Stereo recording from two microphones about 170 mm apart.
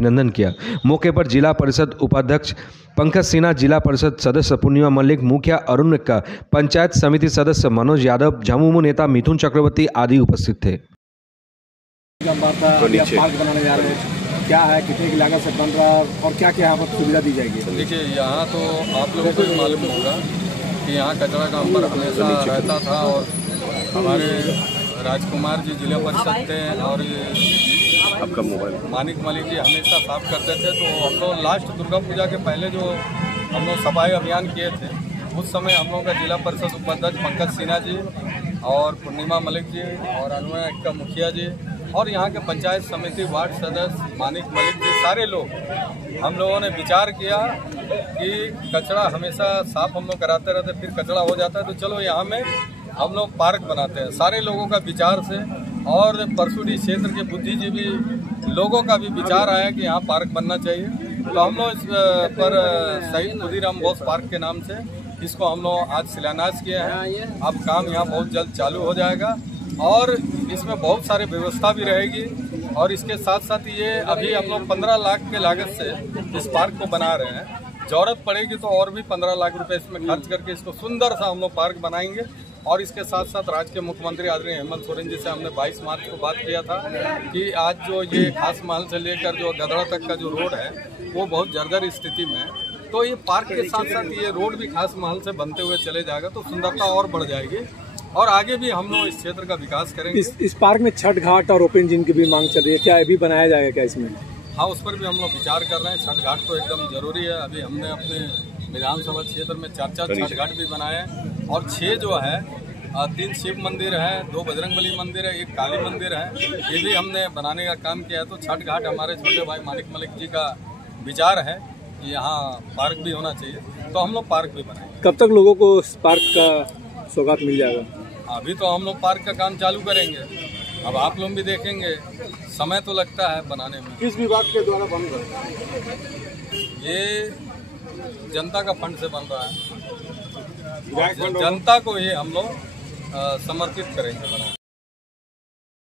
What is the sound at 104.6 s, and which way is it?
Speech, centre (ahead or behind).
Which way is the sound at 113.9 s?
5° right (ahead or behind).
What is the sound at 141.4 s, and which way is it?
Speech, centre (ahead or behind).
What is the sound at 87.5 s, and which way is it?
Speech, 5° right (ahead or behind).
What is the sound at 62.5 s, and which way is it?
Speech, 5° right (ahead or behind).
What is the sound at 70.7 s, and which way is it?
Speech, centre (ahead or behind).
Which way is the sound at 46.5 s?
5° right (ahead or behind).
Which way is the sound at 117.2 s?
5° right (ahead or behind).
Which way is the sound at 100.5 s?
30° left (ahead or behind).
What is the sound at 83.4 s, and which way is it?
Speech, 5° right (ahead or behind).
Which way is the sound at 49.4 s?
10° right (ahead or behind).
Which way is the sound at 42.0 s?
Centre (ahead or behind).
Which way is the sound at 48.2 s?
40° right (ahead or behind).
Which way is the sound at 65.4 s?
Centre (ahead or behind).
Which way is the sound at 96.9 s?
Centre (ahead or behind).